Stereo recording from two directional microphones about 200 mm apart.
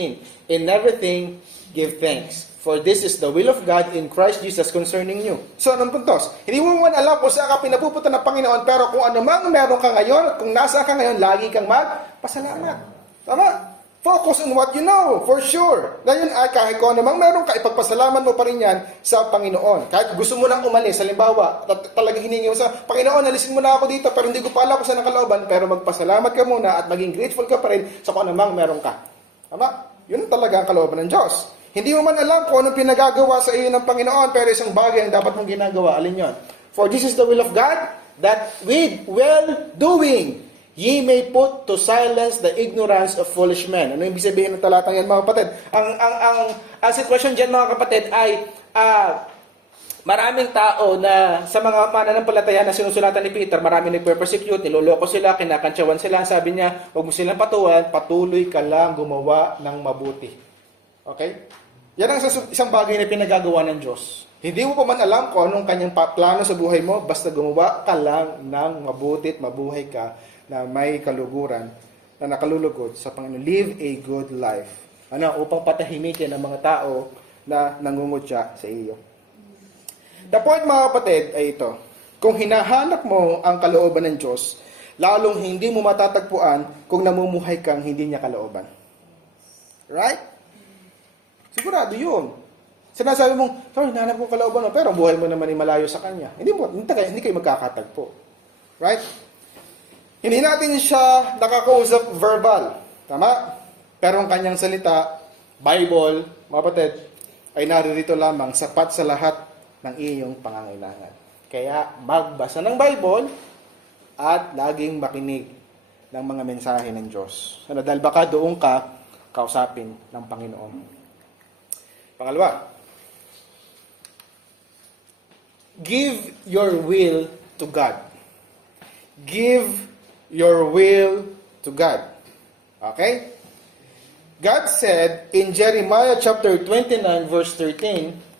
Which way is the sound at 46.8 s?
35° right (ahead or behind).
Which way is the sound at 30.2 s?
35° right (ahead or behind).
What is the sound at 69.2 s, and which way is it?
Speech, 35° right (ahead or behind).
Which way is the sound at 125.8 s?
35° right (ahead or behind).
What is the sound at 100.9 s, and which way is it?
A man's voice, 35° right (ahead or behind).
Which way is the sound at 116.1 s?
35° right (ahead or behind).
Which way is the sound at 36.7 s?
25° right (ahead or behind).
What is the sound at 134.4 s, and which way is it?
Speech, 40° right (ahead or behind).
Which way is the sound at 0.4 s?
25° right (ahead or behind).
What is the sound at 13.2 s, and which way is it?
Dog, 40° right (ahead or behind).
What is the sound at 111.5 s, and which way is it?
A man's voice, 30° right (ahead or behind).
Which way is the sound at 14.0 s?
35° right (ahead or behind).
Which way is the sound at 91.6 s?
35° right (ahead or behind).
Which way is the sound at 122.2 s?
40° right (ahead or behind).